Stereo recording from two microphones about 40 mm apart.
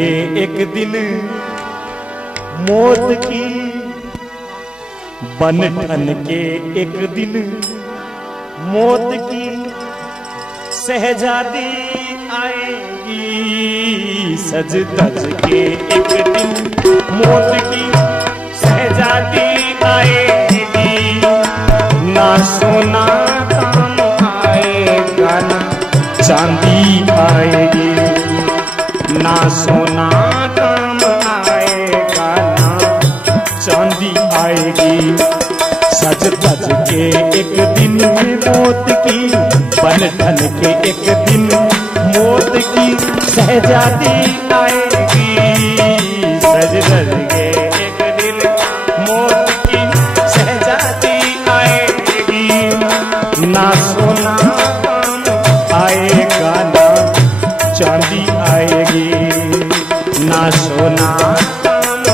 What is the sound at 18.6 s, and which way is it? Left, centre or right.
Music, centre.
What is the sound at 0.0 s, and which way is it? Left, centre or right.
Music, right.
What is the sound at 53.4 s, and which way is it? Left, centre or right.
Music, right.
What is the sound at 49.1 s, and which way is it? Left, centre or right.
Music, right.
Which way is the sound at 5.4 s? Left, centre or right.
Right.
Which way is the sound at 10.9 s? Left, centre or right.
Centre.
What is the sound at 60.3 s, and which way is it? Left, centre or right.
Music, centre.